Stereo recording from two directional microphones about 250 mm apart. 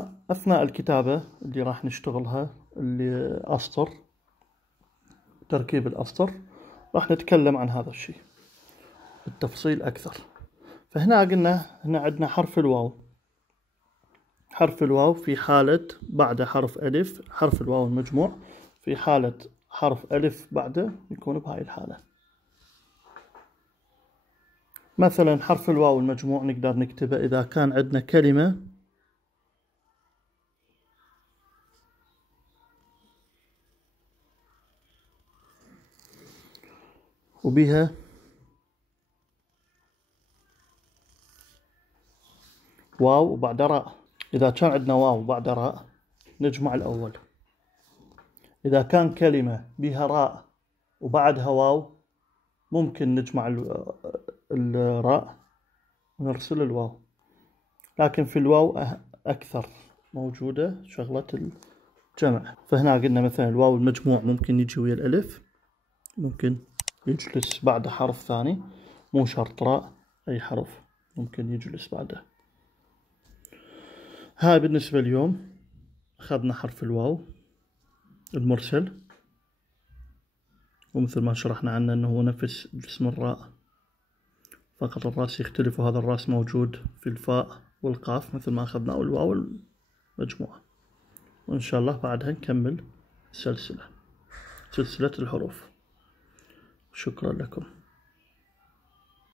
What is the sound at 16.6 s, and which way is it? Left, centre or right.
Speech, right.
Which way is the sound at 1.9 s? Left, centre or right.
Centre.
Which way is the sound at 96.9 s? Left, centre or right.
Centre.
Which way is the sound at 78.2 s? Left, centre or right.
Centre.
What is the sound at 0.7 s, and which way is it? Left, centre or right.
Speech, centre.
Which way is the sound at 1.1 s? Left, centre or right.
Right.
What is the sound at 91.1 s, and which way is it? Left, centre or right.
Speech, centre.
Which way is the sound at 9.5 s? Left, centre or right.
Right.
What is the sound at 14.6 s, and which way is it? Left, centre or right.
Speech, centre.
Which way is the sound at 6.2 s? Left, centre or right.
Centre.